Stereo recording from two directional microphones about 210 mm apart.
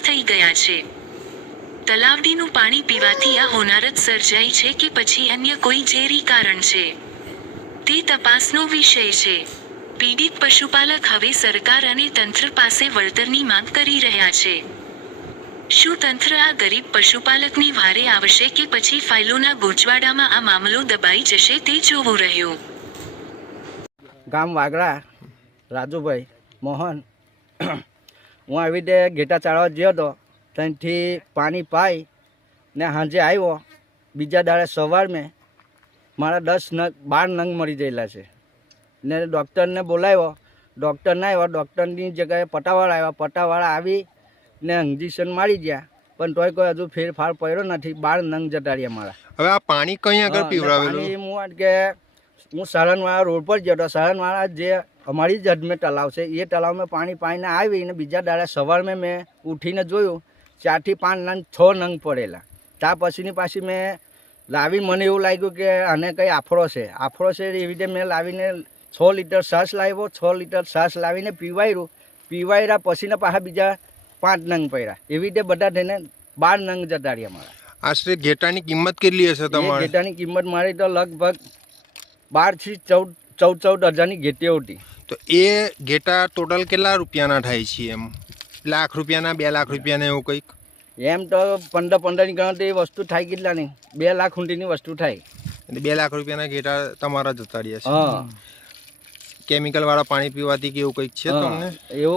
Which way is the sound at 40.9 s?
10° right (ahead or behind).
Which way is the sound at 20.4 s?
55° right (ahead or behind).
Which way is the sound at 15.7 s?
55° right (ahead or behind).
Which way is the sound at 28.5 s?
10° right (ahead or behind).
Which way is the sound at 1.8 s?
55° right (ahead or behind).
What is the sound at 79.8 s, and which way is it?
Speech, 10° right (ahead or behind).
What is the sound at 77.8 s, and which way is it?
Speech, 5° left (ahead or behind).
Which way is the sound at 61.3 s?
10° right (ahead or behind).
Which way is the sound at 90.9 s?
10° right (ahead or behind).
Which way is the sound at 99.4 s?
10° left (ahead or behind).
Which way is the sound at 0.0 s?
55° right (ahead or behind).